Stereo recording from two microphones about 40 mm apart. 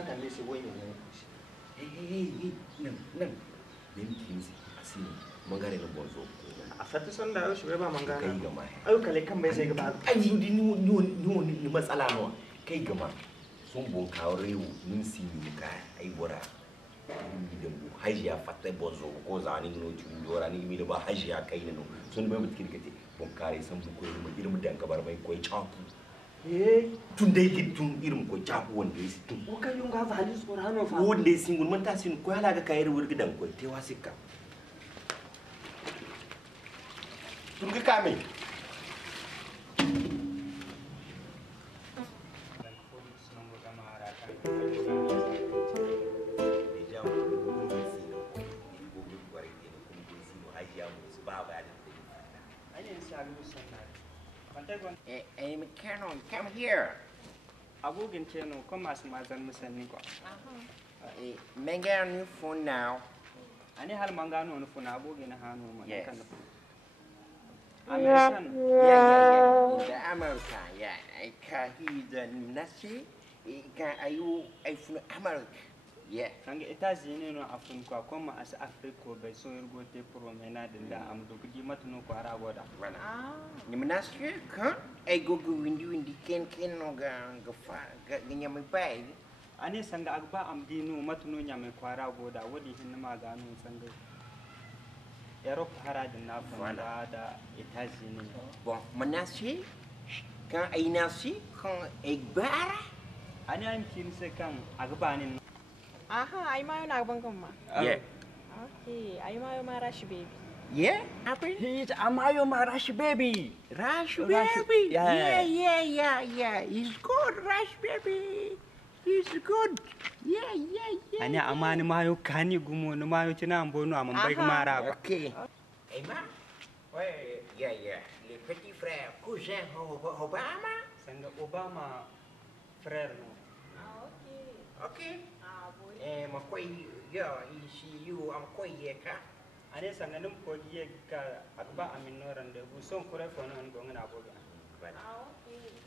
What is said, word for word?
谈那些未免的东西。哎哎哎，nan nan, dem kinsi asini mangare no bonzo. A fata san da shi ba mangara. Kai gama. Ayo kale kan bai sai gaba. Ai ni ni ni ni matsala nawa. Kai gama. Sun bon karewu mun sini ka ai bora. Dembu hajiya fata bonzo ko zani no jura ni mi da ba hajiya kai ne no. Sun bai mut kirkate bon kare san bu ko mu irin dan kabar mai koi chapu. Eh tun dai gitun irin ko chapu wanda yasi tun. O kai yunga fa hadis qur'ano fa. Wanda yasi mun man tasin ko hala ga kai ruwar gidan ko te wasika. Tun ga kame. Hey, hey, McKenna, come here. Abu Ginteno, come as Mazan Musaniko. Hey, Manga new phone now. I need have Mangano on the phone. Abu in a hand. Yes. American. Yeah, yeah, yeah. In the America, yeah. I can hear the Nazi. Are you from America? Yeah. And it has in Africa, come as Africa, by so you go to promenade and I'm looking at no Paragoda. Ah, the Ministry, huh? I go going you in the Ken Ken or Gafa, getting my bag. And it's an Agba am Dino Matunia Quaragoda, what is in the Magan Sunday? Europe had enough for that it has in it. But Manassi, can I nasi, can a bar? And I'm Kim Second Agbanin. Aha, ay mayo nagbang kuma. Yeah. Okay, ay mayo marash baby. Yeah? Happy? He's a mayo marash baby. Rash baby. Yeah, yeah, yeah, yeah. He's good, Rash baby. He's good. Yeah, yeah, yeah. Anya amani mayo kani gumo no mayo china ambono amambay kumara. Okay. Hey ma. Ouais, yeah, yeah. Le petit frère cousin Obama. C'est Obama frère no. Ah, okay. Okay. Eh, ma koi yo isi you am koi yeka. Ane sanganum ko yeka akba amino rande bu son kore fono ngona boga. Ah, okay.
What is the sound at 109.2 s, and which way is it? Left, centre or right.
Speech, centre.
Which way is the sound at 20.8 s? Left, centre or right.
Centre.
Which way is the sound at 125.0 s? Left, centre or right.
Centre.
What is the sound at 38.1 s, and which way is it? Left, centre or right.
Water, centre.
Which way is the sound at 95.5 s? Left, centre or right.
Centre.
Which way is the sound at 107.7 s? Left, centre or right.
Centre.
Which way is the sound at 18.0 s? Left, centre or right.
Centre.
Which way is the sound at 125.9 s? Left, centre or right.
Centre.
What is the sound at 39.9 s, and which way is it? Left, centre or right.
Music, centre.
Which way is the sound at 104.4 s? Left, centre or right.
Centre.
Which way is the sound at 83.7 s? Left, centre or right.
Centre.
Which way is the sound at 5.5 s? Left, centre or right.
Centre.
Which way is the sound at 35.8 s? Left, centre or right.
Centre.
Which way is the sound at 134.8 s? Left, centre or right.
Centre.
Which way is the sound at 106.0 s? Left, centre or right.
Centre.